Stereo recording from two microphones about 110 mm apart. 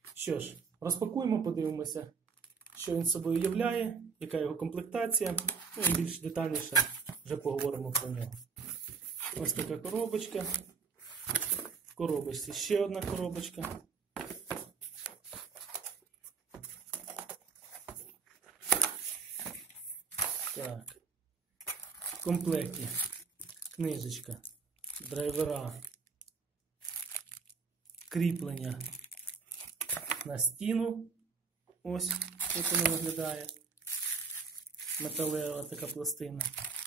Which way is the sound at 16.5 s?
10° right (ahead or behind).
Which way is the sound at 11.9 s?
Centre (ahead or behind).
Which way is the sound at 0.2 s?
15° right (ahead or behind).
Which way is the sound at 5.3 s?
15° left (ahead or behind).